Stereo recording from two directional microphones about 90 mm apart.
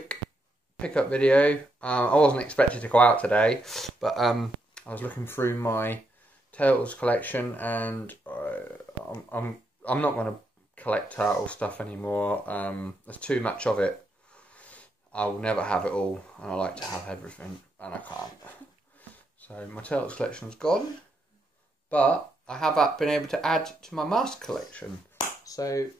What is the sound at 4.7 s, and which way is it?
Speech, 15° left (ahead or behind).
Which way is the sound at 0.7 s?
10° left (ahead or behind).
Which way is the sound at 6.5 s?
15° left (ahead or behind).